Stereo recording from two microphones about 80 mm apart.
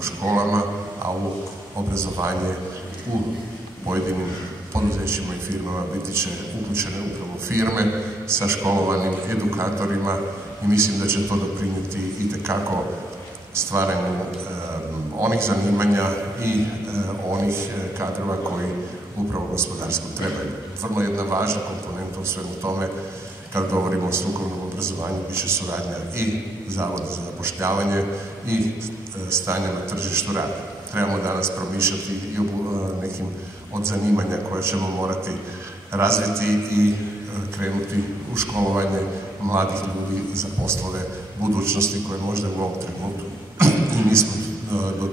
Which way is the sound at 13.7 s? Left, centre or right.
Right.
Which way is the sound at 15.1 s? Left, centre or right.
Right.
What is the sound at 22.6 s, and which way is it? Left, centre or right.
A man's voice, right.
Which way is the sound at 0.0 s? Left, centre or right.
Right.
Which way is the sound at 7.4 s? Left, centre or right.
Right.